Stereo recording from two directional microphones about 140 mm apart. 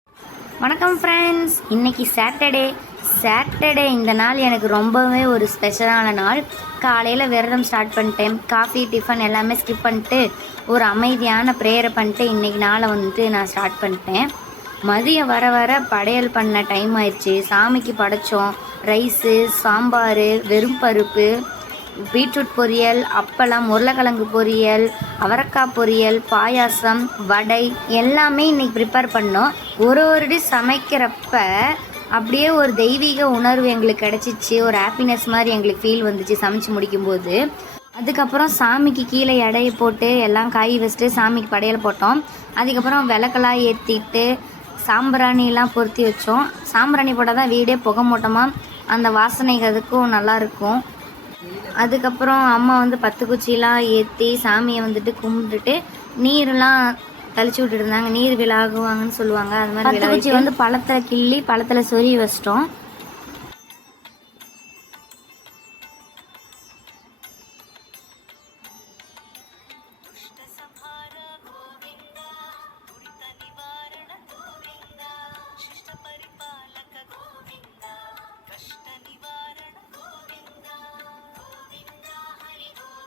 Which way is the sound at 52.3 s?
5° left (ahead or behind).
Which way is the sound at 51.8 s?
20° left (ahead or behind).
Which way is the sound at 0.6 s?
20° left (ahead or behind).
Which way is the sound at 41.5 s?
20° left (ahead or behind).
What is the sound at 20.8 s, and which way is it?
A woman's voice, 15° left (ahead or behind).